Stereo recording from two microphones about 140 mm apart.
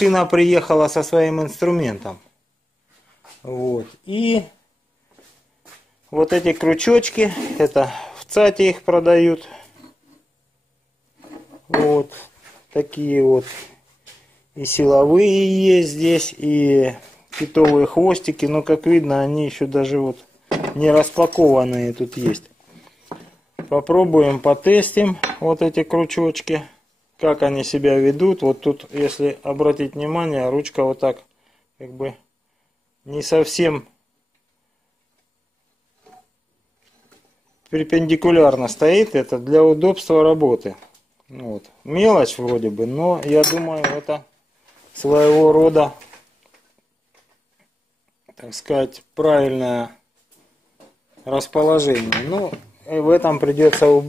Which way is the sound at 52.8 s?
10° left (ahead or behind).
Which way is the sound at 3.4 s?
15° left (ahead or behind).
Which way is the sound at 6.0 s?
Centre (ahead or behind).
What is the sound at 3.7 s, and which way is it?
Speech, 40° left (ahead or behind).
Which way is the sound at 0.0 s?
Centre (ahead or behind).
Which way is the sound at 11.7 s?
15° left (ahead or behind).